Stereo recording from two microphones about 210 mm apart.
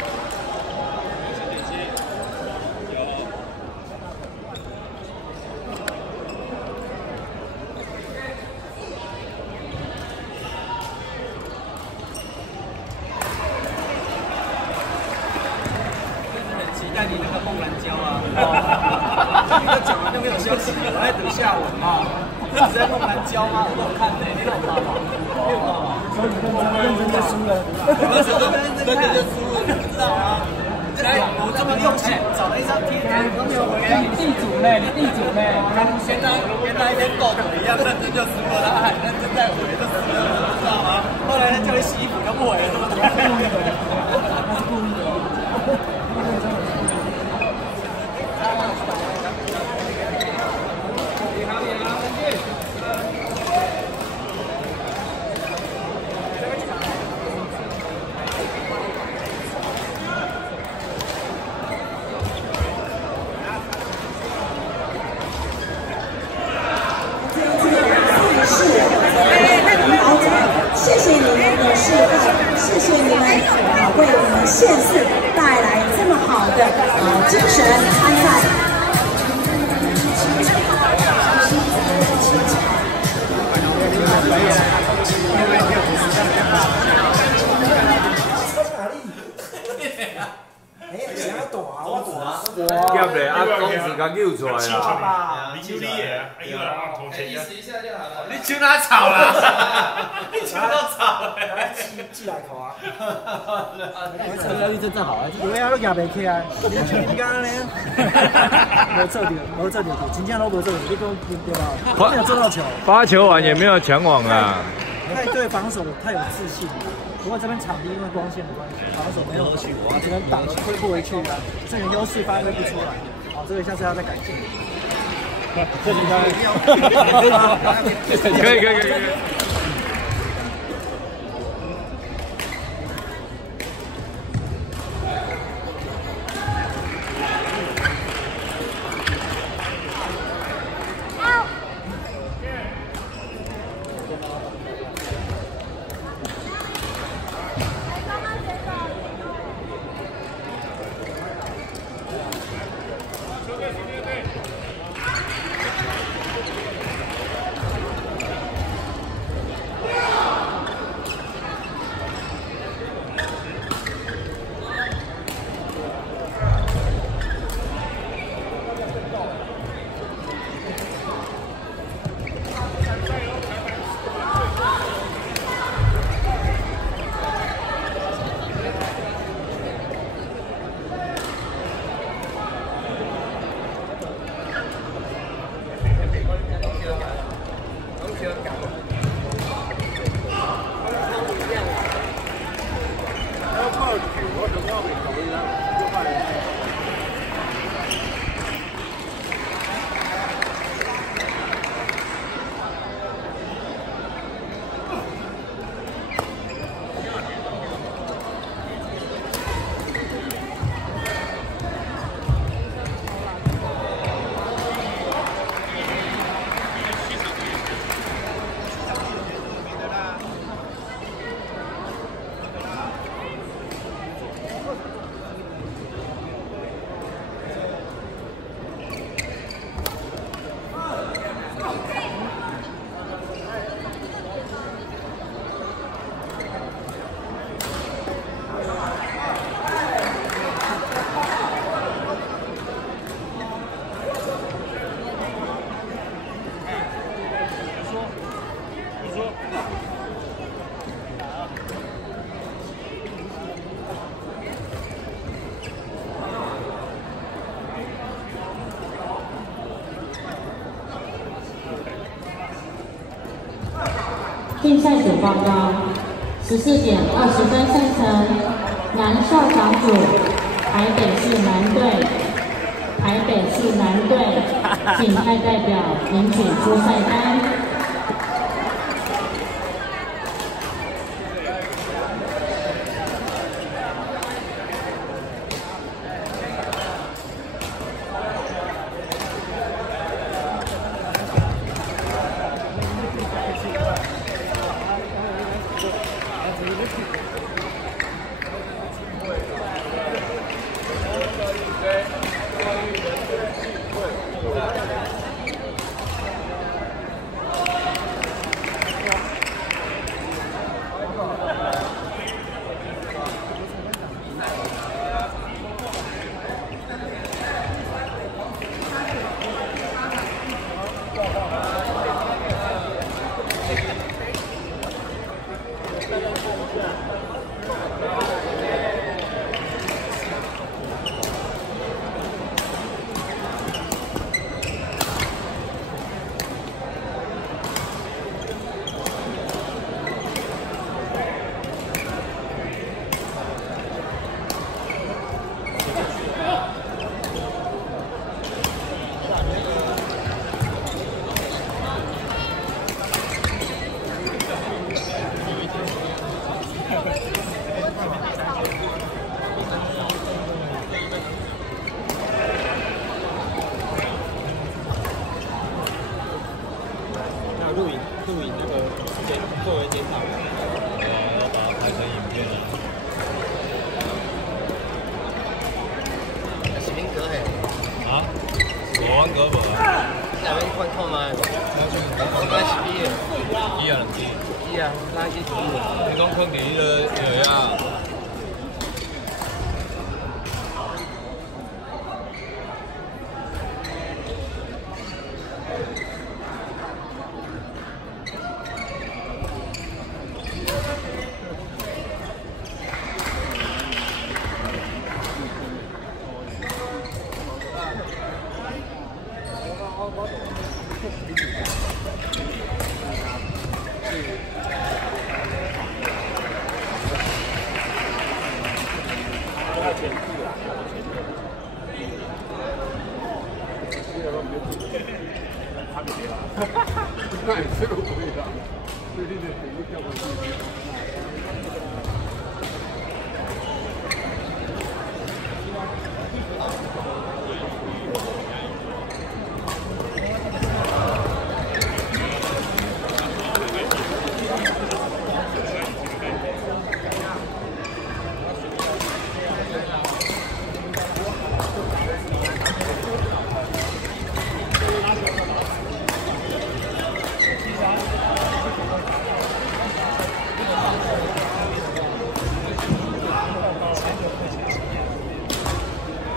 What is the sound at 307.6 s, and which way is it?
Run, 40° right (ahead or behind).